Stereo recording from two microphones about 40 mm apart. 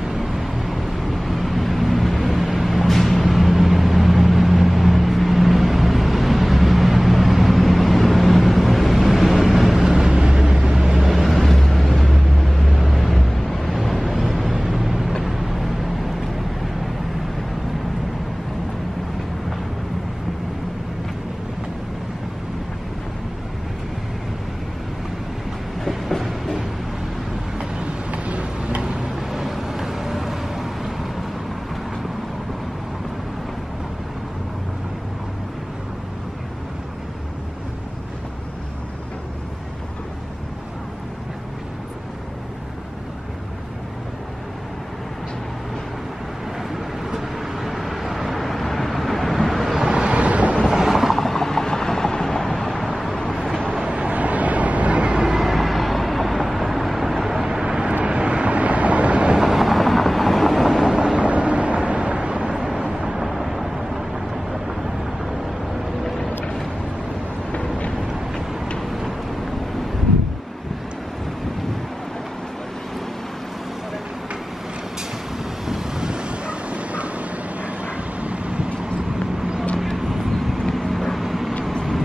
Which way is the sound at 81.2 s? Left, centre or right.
Centre.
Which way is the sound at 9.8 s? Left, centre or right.
Centre.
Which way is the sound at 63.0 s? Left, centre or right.
Centre.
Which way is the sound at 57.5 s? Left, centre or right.
Centre.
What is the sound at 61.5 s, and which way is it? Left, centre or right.
Vehicle, right.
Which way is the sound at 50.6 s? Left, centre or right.
Centre.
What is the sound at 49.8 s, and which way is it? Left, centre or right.
Thunder, right.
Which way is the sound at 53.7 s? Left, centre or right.
Right.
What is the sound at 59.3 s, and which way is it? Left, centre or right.
Vehicle, centre.